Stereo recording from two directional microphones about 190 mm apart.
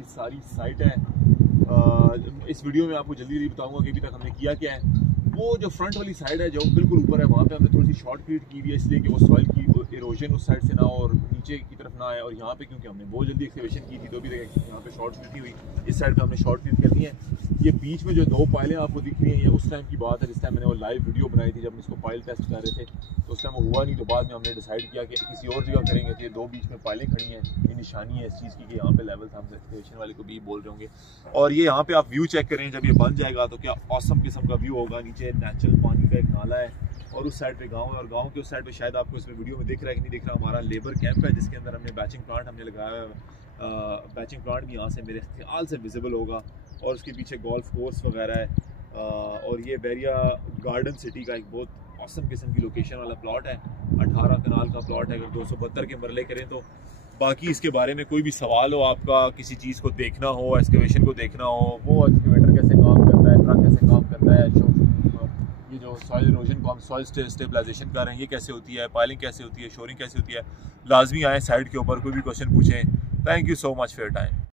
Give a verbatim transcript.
सारी साइट है। आ, इस वीडियो में आपको जल्दी जल्दी बताऊंगा कि अभी तक हमने किया क्या है। वो जो फ्रंट वाली साइड है जो बिल्कुल ऊपर है, वहाँ पे हमने थोड़ी सी शॉर्ट क्रिएट की हुई है इसलिए कि वो सॉइल की इरोजन उस साइड से ना और नीचे की तरफ ना आए। और यहाँ पे क्योंकि हमने बहुत जल्दी एक्सकेवेशन की थी तो भी यहाँ पे शॉर्ट क्रिएट हुई, इस साइड पे हमने शॉर्ट क्रिएट कर दी है। ये बीच में जो दो पाइलें आपको दिख रही हैं, ये उस टाइम की बात है जिस टाइम मैंने वो लाइव वीडियो बनाई थी जब हम इसको पाइल टेस्ट कर रहे थे। तो उस टाइम वो हुआ नहीं, तो बाद में हमने डिसाइड किया कि किसी और जगह करेंगे। तो ये दो बीच में पाइलें खड़ी हैं, ये निशानी है इस चीज़ की कि यहाँ पे लेवल था। हम एक्सकेवेशन वाले को भी बोल रहे होंगे। और ये यहाँ पे आप व्यू चेक करें, जब ये बन जाएगा तो क्या ऑसम किस्म का व्यू होगा। नीचे नेचुरल पानी का एक नाला है और उस साइड पे गांव है, और गांव के उस साइड पे शायद आपको इसमें वीडियो में दिख रहा है कि नहीं दिख रहा, हमारा लेबर कैंप है जिसके अंदर हमने बैचिंग प्लांट हमने लगाया है। बैचिंग प्लांट भी यहाँ से मेरे ख्याल से विजिबल होगा। और उसके पीछे गोल्फ कोर्स वगैरह है। आ, और ये बैरिया गार्डन सिटी का एक बहुत औसम किस्म की लोकेशन वाला प्लॉट है। अठारह कनाल का प्लॉट है, अगर दो सौ बहत्तर के मरले करें तो। बाकी इसके बारे में कोई भी सवाल हो आपका, किसी चीज़ को देखना हो, एक्सकेवेशन को देखना हो, वो एक्सकेवेटर कैसे काम करता है, ट्रक कैसे काम करता है, ये जो सॉइल इरोजन को हम सॉइल स्टेबलाइजेशन कर रहे हैं ये कैसे होती है, पाइलिंग कैसे होती है, शोरिंग कैसे होती है, लाजमी आए साइड के ऊपर, कोई भी क्वेश्चन पूछें। Thank you so much for your time.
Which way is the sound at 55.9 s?
65° left (ahead or behind).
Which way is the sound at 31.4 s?
20° right (ahead or behind).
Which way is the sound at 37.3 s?
50° left (ahead or behind).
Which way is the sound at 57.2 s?
55° left (ahead or behind).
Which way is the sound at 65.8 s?
25° right (ahead or behind).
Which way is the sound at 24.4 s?
40° left (ahead or behind).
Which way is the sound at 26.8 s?
45° left (ahead or behind).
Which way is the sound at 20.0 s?
35° right (ahead or behind).